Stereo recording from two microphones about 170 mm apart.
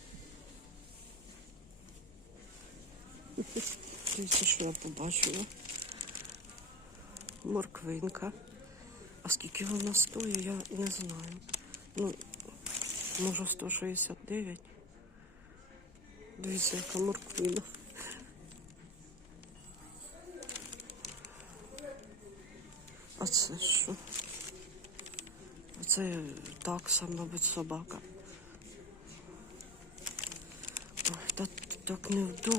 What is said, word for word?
Дивіться, що я побачила. Морквинка. А скільки вона стоїть, я не знаю. Ну, може сто шістдесят дев'ять. Дивіться, яка морквина. А це що? Це такса, мабуть, собака. Ой, так, так невдобно.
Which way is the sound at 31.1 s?
10° right (ahead or behind).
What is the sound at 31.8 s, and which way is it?
Speech, 10° right (ahead or behind).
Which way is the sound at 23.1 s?
20° right (ahead or behind).